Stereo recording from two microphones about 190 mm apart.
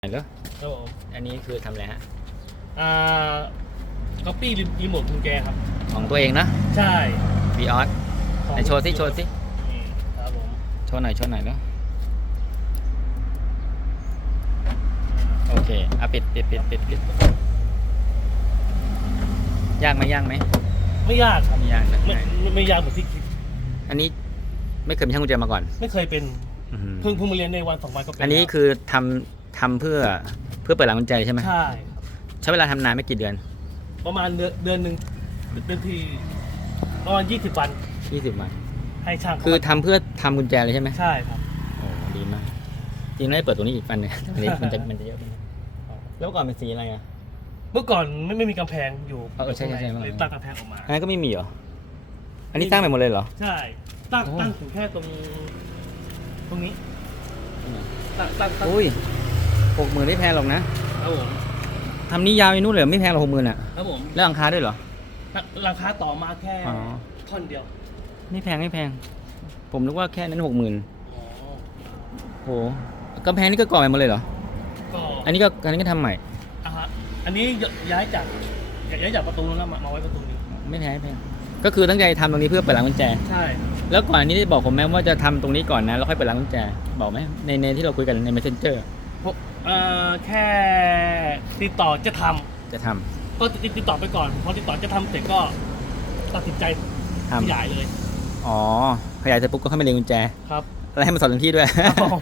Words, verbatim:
เหรอครับผมอันนี้คือทำอะไรฮะอ่าก๊อปปี้รีโมทกุญแจครับของตัวเองนะใช่วีออสไหนโชว์สิโชว์สิครับผมโชว์หน่อยโชว์หน่อยแล้วโอเคอ่ะปิดปิดปิดปิดปิดยากไหมยากไหมไม่ยากครับไม่ยากนะไม่ไม่ยากเหมือนที่คิดอันนี้ไม่เคยมีช่างกุญแจมาก่อนไม่เคยเป็นเพิ่งเพิ่งมาเรียนในวันสองวันก็เป็นอันนี้คือทำทำเพื่อเพื่อเปิดร้านกุญแจใช่ไหมใช่ใช้เวลาทำนานไม่กี่เดือนประมาณเดือนเดือนหนึ่งเดือนที่ประมาณยี่สิบวันยี่สิบวันให้ช่างคือทำเพื่อทำกุญแจเลยใช่ไหมใช่ครับโอ้ดีมากจริงๆได้เปิดตัวนี้อีกฟันหนึ่งอันนี้มันจะมันจะเยอะไปแล้วก่อนเป็นสีอะไรอ่ะเมื่อก่อนไม่ไม่มีกำแพงอยู่เออใช่ใช่ใช่เลยตั้งกำแพงออกมาอันนั้นก็ไม่มีเหรออันนี้ตั้งไปหมดเลยเหรอใช่ตั้งตั้งถึงแค่ตรงตรงนี้ตั้งตั้งอุ้ยหกหมื่นไม่แพงหรอกนะครับผมทำนี้ยาวอยู่นู่นเลยไม่แพงหรอกหกหมื่นอ่ะครับผมแล้วหลังคาด้วยเหรอหลังคาต่อมาแค่ท่อนเดียวไม่แพงไม่แพงผมนึกว่าแค่นั้นหกหมื่นโหกำแพงนี่ก็ก่อใหม่หมดเลยเหรออันนี้ก็อันนี้ก็ทำใหม่อ่ะฮะอันนี้ย้ายจากย้ายจากประตูนู้นแล้วมาไว้ประตูนี้ไม่แพงไม่แพงก็คือตั้งใจทำตรงนี้เพื่อเปิดร้านกุญแจใช่แล้วก่อนนี้ได้บอกผมแม้ว่าจะทำตรงนี้ก่อนนะแล้วค่อยเปิดร้านกุญแจบอกไหมในในที่เราคุยกันใน Messenger พวกเอ่อแค่ติดต่อจะทำจะทำก็ติดต่อไปก่อนพอติดต่อจะทำเสร็จก็ตัดสินใจขยายเลยอ๋อขยายเสร็จปุ๊บก็ค่อยมาเรียนกุญแจครับแล้วให้มาสอนถึงที่ด้วย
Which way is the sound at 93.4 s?
35° left (ahead or behind).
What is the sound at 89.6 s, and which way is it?
Speech, 55° left (ahead or behind).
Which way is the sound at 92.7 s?
15° left (ahead or behind).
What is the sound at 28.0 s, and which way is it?
Speech, 15° left (ahead or behind).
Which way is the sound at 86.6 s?
30° left (ahead or behind).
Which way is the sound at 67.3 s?
60° left (ahead or behind).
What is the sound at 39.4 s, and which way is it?
Speech, 20° left (ahead or behind).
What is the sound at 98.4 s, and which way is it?
Speech, 15° left (ahead or behind).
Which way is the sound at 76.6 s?
60° left (ahead or behind).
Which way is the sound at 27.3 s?
25° left (ahead or behind).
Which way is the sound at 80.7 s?
20° left (ahead or behind).